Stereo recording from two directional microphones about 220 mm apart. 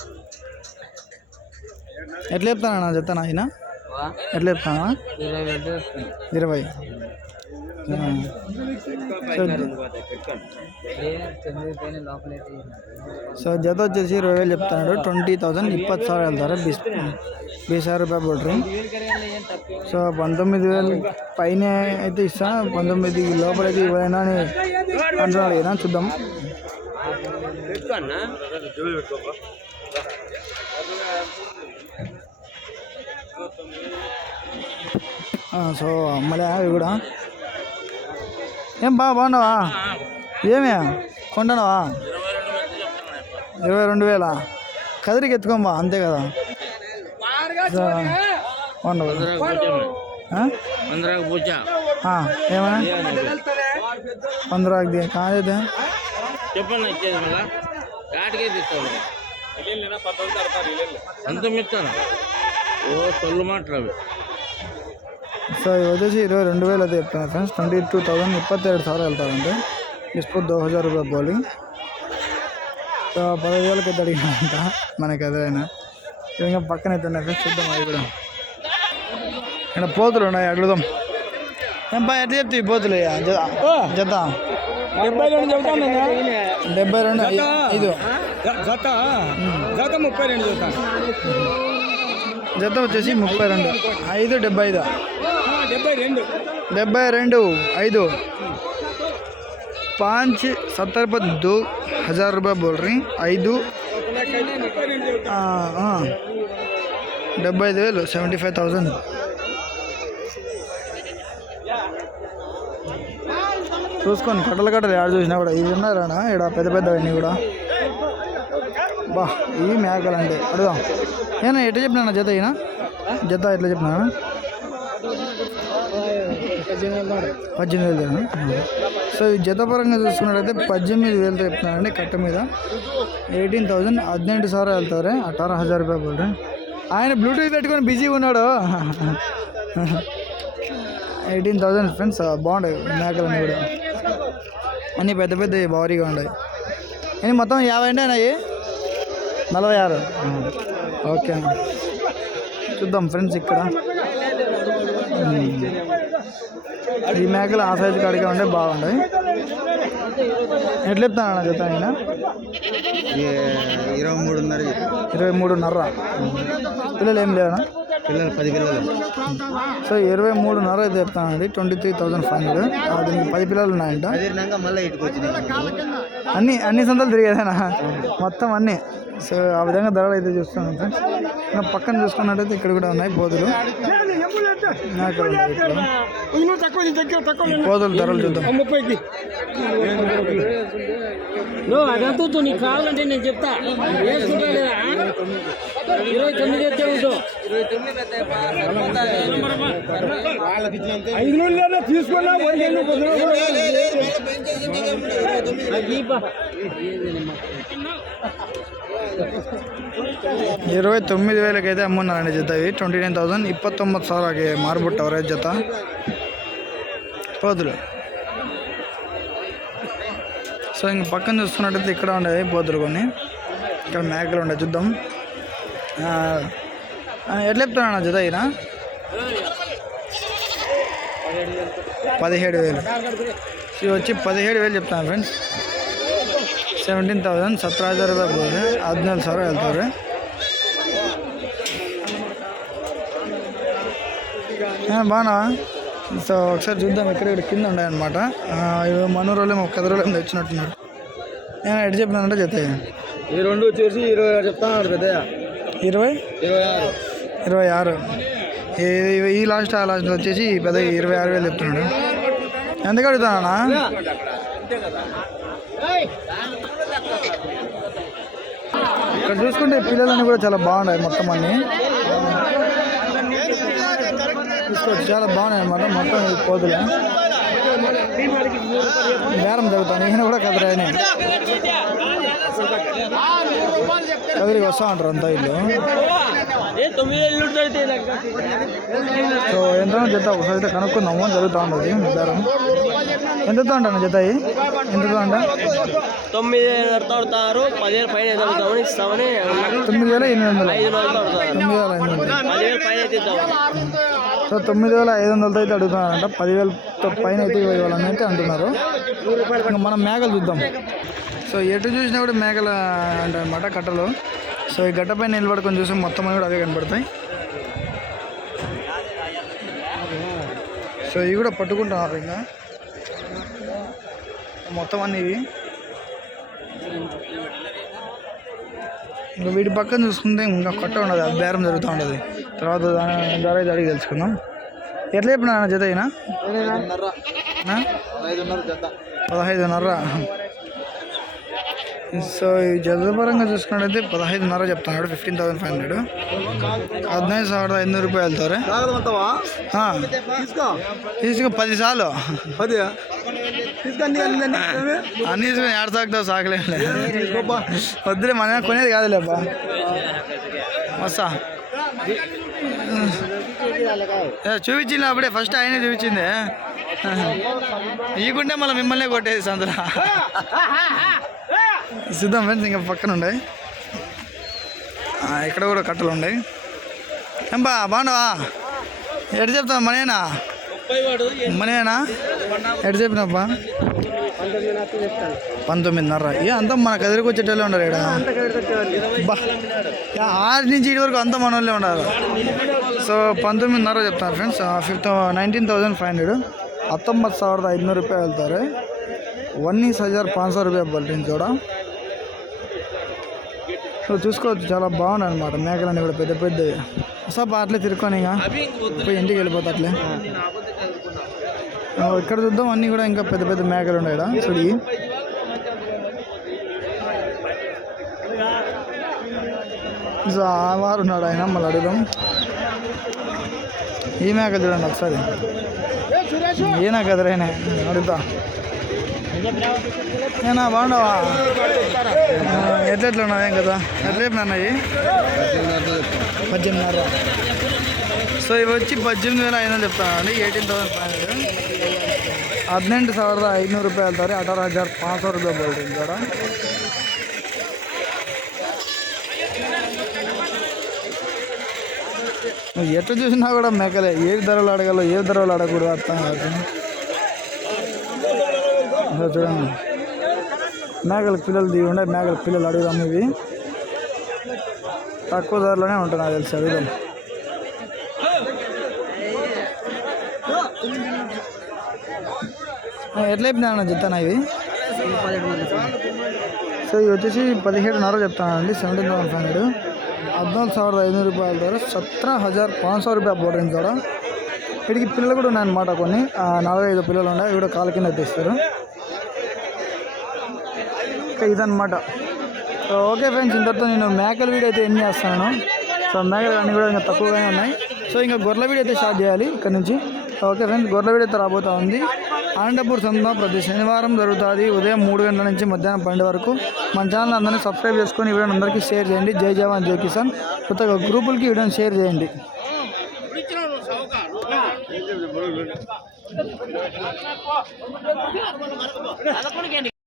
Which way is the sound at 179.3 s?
25° left (ahead or behind).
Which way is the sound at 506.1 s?
30° left (ahead or behind).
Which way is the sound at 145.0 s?
25° left (ahead or behind).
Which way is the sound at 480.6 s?
30° left (ahead or behind).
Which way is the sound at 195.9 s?
45° right (ahead or behind).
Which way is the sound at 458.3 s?
30° left (ahead or behind).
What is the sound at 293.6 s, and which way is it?
A man's voice, 10° right (ahead or behind).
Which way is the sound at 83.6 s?
30° right (ahead or behind).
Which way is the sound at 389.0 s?
40° left (ahead or behind).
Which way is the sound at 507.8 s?
Centre (ahead or behind).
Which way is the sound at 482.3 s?
30° left (ahead or behind).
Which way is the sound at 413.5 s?
10° left (ahead or behind).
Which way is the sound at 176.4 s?
5° left (ahead or behind).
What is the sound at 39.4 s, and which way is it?
Speech, 5° left (ahead or behind).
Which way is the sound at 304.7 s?
5° left (ahead or behind).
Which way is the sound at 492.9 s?
20° left (ahead or behind).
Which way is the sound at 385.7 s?
20° right (ahead or behind).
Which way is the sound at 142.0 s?
15° left (ahead or behind).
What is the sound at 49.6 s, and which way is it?
Speech, 35° right (ahead or behind).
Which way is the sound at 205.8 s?
35° right (ahead or behind).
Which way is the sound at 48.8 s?
5° left (ahead or behind).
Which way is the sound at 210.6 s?
20° right (ahead or behind).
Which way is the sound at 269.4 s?
15° left (ahead or behind).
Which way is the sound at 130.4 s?
55° left (ahead or behind).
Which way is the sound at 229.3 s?
40° right (ahead or behind).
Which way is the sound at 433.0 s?
5° right (ahead or behind).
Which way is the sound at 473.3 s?
20° left (ahead or behind).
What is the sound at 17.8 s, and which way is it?
Speech, 25° left (ahead or behind).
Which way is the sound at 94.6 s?
25° right (ahead or behind).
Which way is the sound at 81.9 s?
20° right (ahead or behind).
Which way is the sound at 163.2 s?
45° right (ahead or behind).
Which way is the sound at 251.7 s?
20° right (ahead or behind).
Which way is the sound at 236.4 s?
35° right (ahead or behind).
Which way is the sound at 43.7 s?
10° left (ahead or behind).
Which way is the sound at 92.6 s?
10° right (ahead or behind).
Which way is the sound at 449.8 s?
35° left (ahead or behind).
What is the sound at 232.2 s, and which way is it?
A man's voice, 10° right (ahead or behind).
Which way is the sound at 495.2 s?
10° left (ahead or behind).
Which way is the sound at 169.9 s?
20° left (ahead or behind).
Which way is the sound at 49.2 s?
20° right (ahead or behind).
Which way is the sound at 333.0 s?
25° left (ahead or behind).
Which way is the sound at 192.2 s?
20° right (ahead or behind).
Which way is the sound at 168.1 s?
45° right (ahead or behind).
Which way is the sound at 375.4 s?
5° right (ahead or behind).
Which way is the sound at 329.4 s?
25° right (ahead or behind).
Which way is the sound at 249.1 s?
30° right (ahead or behind).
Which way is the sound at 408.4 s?
50° left (ahead or behind).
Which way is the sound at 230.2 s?
25° right (ahead or behind).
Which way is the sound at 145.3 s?
40° left (ahead or behind).